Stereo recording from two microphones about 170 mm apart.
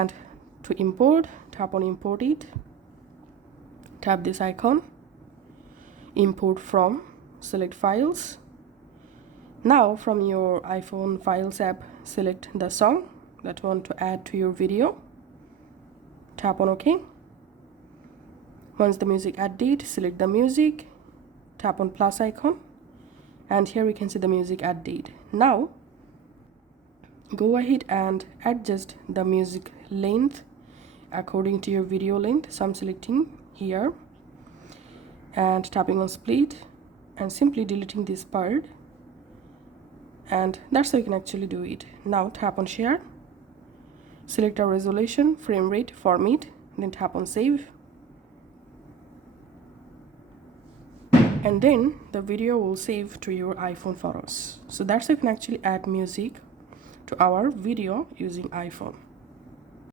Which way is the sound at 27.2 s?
45° right (ahead or behind).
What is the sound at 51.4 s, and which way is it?
A woman's voice, 45° right (ahead or behind).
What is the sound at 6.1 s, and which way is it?
Speech, 45° right (ahead or behind).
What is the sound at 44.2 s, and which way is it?
A woman's voice, 45° right (ahead or behind).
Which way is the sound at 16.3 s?
45° right (ahead or behind).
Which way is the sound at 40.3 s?
40° right (ahead or behind).